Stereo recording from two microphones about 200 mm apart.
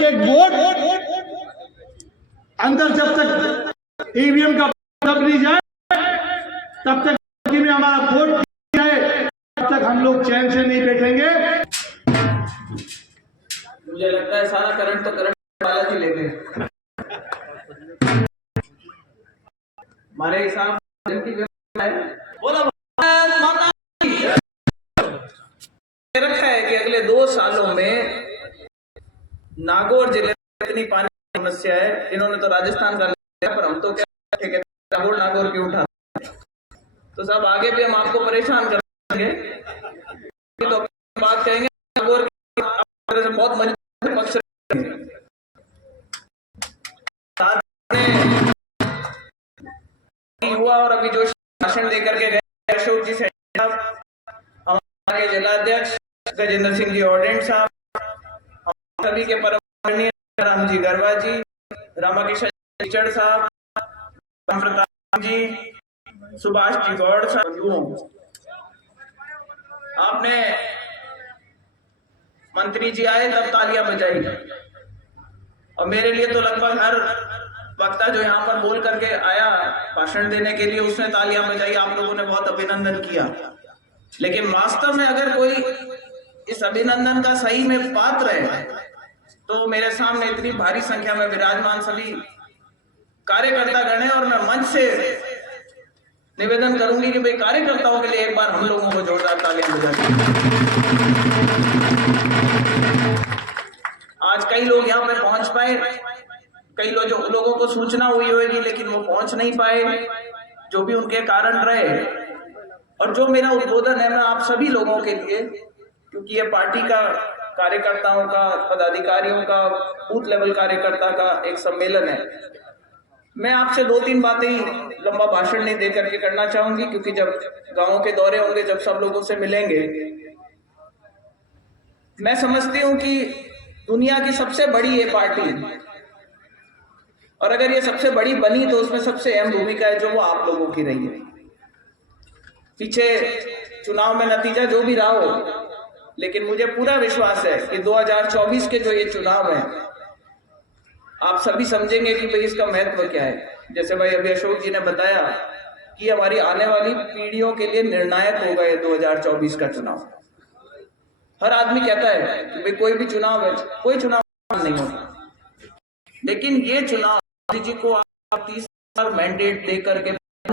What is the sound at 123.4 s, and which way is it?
A man's voice, 55° right (ahead or behind).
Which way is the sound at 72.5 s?
55° right (ahead or behind).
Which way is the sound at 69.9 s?
60° right (ahead or behind).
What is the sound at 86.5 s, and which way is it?
A man's voice, 55° right (ahead or behind).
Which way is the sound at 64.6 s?
55° right (ahead or behind).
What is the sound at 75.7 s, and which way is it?
A man's voice, 55° right (ahead or behind).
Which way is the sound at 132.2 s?
55° right (ahead or behind).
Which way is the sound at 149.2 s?
60° right (ahead or behind).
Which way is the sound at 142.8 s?
55° right (ahead or behind).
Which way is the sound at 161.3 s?
55° right (ahead or behind).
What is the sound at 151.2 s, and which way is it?
A man's voice, 60° right (ahead or behind).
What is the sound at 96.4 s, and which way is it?
A man's voice, 60° right (ahead or behind).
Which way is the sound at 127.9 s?
55° right (ahead or behind).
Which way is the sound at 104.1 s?
60° right (ahead or behind).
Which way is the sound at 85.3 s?
55° right (ahead or behind).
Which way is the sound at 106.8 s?
55° right (ahead or behind).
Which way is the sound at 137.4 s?
60° right (ahead or behind).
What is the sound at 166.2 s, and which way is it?
A man's voice, 55° right (ahead or behind).